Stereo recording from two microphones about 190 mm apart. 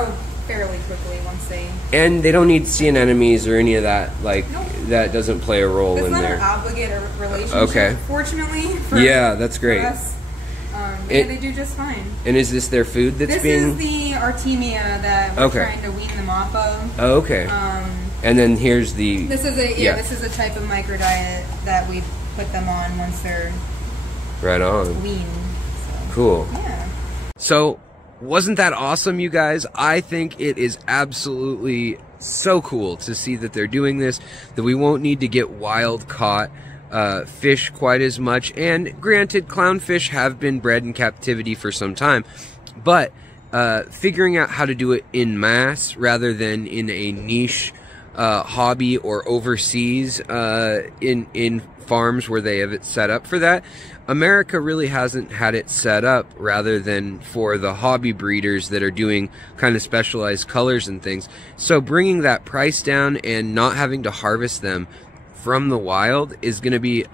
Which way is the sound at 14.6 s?
65° right (ahead or behind).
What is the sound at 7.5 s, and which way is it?
Speech, 5° left (ahead or behind).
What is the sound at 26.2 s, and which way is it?
Speech, 10° left (ahead or behind).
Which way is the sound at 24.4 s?
5° left (ahead or behind).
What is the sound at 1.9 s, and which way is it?
Speech, 10° left (ahead or behind).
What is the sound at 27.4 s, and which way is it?
Speech, 10° right (ahead or behind).